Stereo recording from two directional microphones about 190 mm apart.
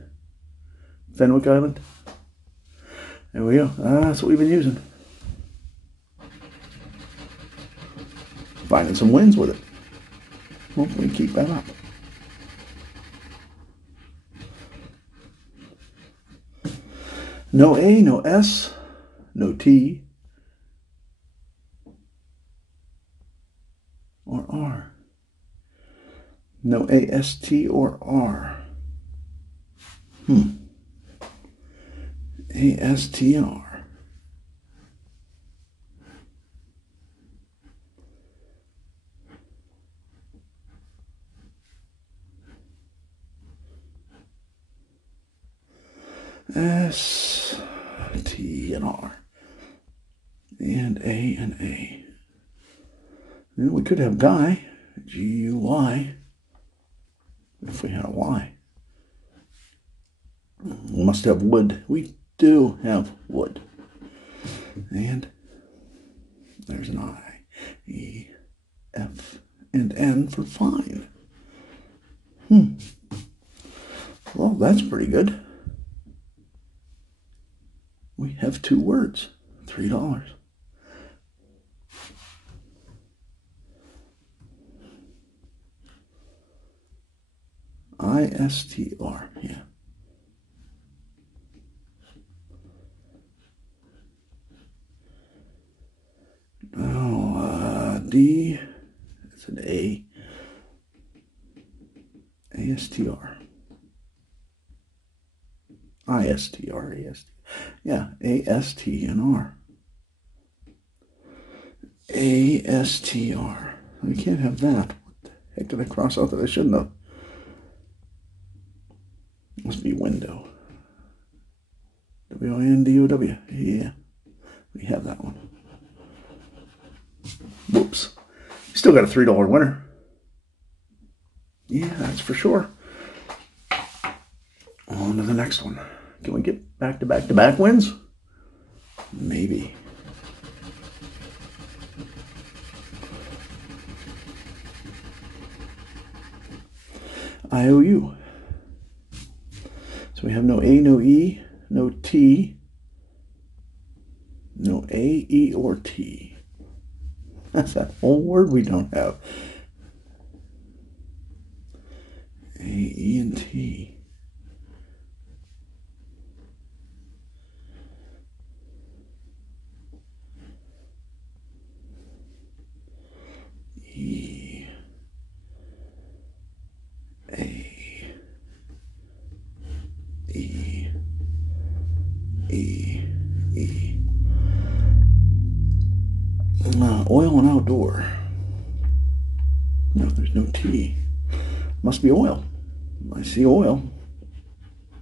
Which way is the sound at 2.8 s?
5° right (ahead or behind).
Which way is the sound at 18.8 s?
15° right (ahead or behind).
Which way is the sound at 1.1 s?
10° right (ahead or behind).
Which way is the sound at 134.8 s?
10° right (ahead or behind).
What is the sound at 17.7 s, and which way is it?
Speech, 30° right (ahead or behind).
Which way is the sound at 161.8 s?
25° right (ahead or behind).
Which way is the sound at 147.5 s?
30° right (ahead or behind).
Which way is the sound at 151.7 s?
25° right (ahead or behind).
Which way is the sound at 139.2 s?
25° right (ahead or behind).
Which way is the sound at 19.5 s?
10° right (ahead or behind).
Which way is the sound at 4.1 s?
5° right (ahead or behind).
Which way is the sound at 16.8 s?
25° right (ahead or behind).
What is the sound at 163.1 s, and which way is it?
Speech, 25° right (ahead or behind).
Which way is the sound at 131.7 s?
5° right (ahead or behind).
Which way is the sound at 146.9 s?
20° right (ahead or behind).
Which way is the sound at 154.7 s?
25° right (ahead or behind).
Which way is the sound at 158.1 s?
25° right (ahead or behind).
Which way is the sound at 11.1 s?
30° right (ahead or behind).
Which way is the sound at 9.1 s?
20° right (ahead or behind).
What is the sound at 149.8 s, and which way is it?
Speech, 25° right (ahead or behind).